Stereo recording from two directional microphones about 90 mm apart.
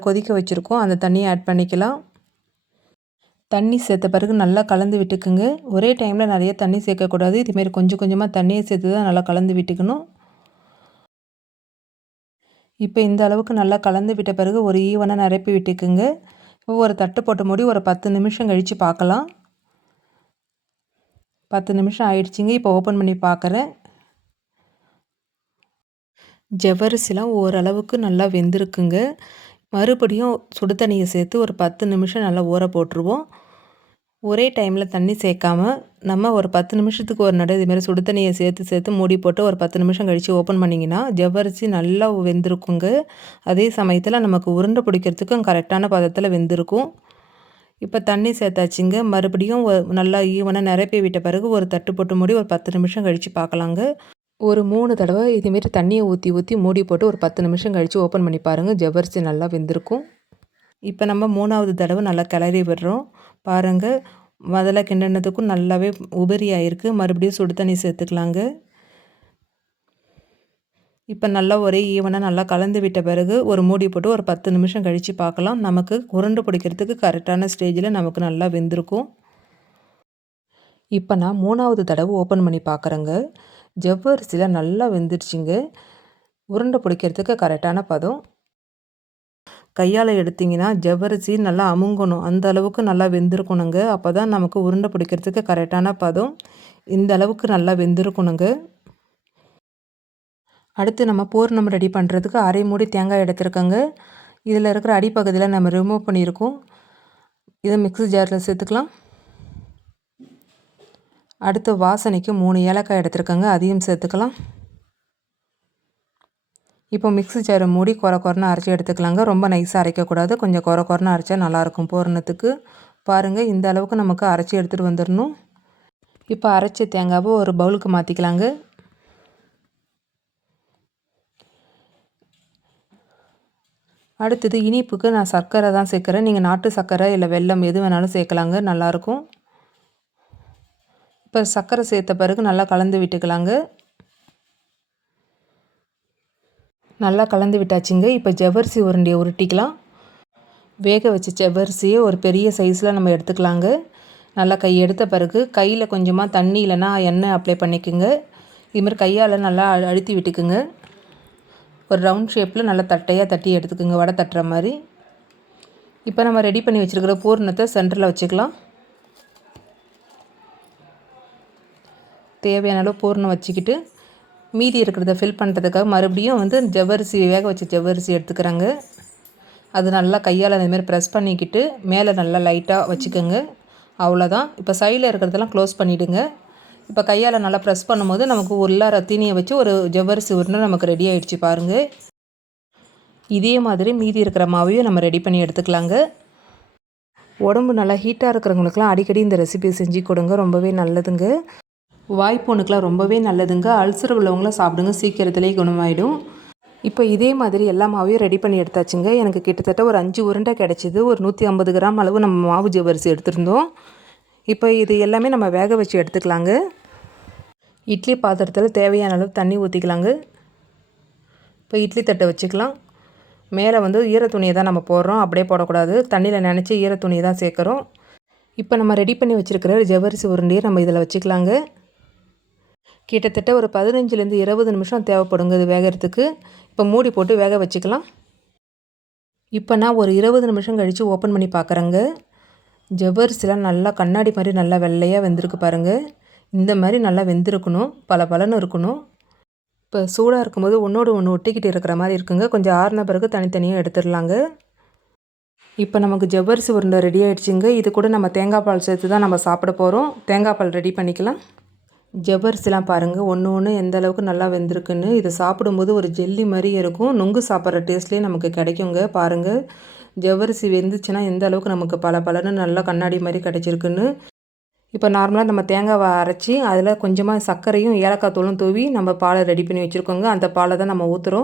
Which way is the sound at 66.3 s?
25° right (ahead or behind).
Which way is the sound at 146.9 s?
40° right (ahead or behind).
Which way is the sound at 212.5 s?
30° right (ahead or behind).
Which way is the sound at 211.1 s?
30° right (ahead or behind).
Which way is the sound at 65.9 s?
10° right (ahead or behind).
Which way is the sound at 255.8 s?
40° right (ahead or behind).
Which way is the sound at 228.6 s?
50° right (ahead or behind).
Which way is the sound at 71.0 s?
25° right (ahead or behind).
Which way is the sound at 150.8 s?
40° right (ahead or behind).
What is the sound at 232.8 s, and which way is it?
A woman's voice, 90° right.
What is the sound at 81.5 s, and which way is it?
Speech, 40° right (ahead or behind).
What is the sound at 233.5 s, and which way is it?
A woman's voice, 45° right (ahead or behind).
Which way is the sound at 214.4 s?
40° right (ahead or behind).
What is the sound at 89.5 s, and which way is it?
Speech, 20° right (ahead or behind).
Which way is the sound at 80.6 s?
55° right (ahead or behind).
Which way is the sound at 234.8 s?
40° right (ahead or behind).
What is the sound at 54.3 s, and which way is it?
Speech, 60° right (ahead or behind).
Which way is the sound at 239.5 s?
45° right (ahead or behind).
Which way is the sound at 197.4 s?
40° right (ahead or behind).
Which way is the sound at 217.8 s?
45° right (ahead or behind).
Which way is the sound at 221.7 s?
30° right (ahead or behind).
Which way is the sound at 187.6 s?
35° right (ahead or behind).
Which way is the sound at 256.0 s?
25° right (ahead or behind).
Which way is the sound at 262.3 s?
35° right (ahead or behind).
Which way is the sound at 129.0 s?
15° right (ahead or behind).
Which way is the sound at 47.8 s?
20° right (ahead or behind).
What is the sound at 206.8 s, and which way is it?
A woman's voice, 55° right (ahead or behind).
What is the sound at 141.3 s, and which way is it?
A woman's voice, 35° right (ahead or behind).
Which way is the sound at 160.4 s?
25° right (ahead or behind).